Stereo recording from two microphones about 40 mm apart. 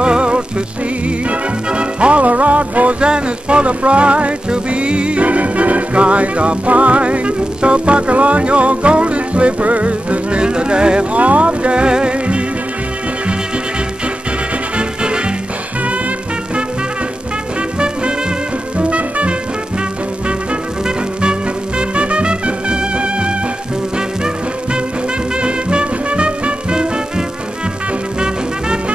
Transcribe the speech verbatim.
to see. All around Hosanna's for the bride to be. Skies are fine, so buckle on your golden slippers. This is the day of days.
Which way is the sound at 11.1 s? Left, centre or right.
Right.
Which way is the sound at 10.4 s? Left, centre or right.
Right.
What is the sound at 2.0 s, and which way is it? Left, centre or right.
Music, right.